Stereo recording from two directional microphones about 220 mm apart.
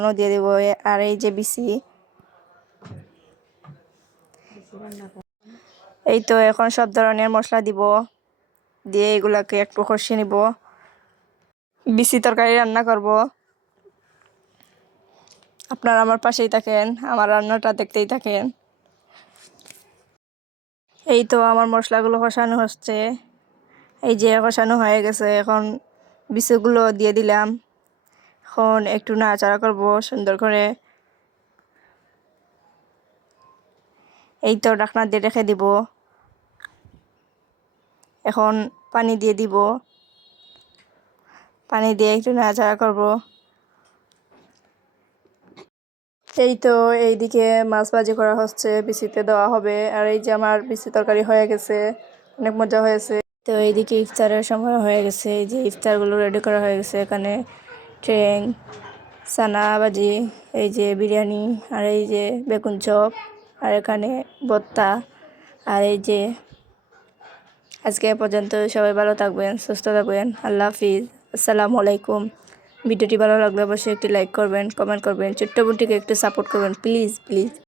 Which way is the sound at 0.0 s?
15° right (ahead or behind).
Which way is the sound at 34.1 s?
20° right (ahead or behind).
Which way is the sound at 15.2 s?
20° right (ahead or behind).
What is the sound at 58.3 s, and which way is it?
A woman's voice, 10° right (ahead or behind).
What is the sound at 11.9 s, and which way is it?
Speech, 15° right (ahead or behind).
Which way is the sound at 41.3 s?
15° right (ahead or behind).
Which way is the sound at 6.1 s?
15° right (ahead or behind).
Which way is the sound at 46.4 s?
15° right (ahead or behind).